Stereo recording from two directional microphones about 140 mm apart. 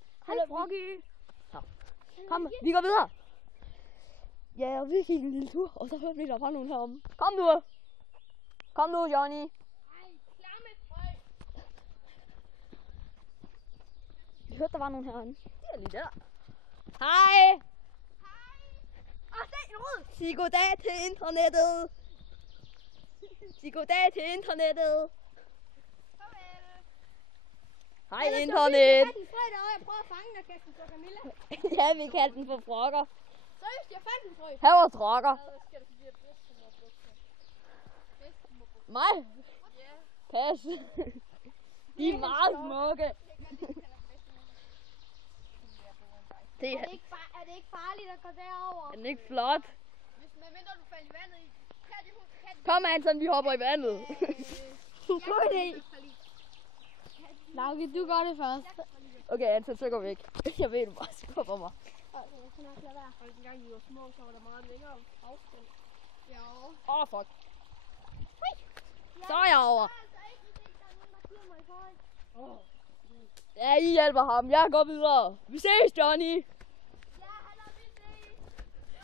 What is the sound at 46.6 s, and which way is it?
A woman's voice, 10° right (ahead or behind).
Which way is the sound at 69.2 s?
65° left (ahead or behind).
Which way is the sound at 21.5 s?
70° left (ahead or behind).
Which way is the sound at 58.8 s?
25° left (ahead or behind).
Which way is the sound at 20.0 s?
55° left (ahead or behind).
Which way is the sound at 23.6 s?
70° left (ahead or behind).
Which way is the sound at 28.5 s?
5° left (ahead or behind).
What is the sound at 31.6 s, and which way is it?
Speech, 25° right (ahead or behind).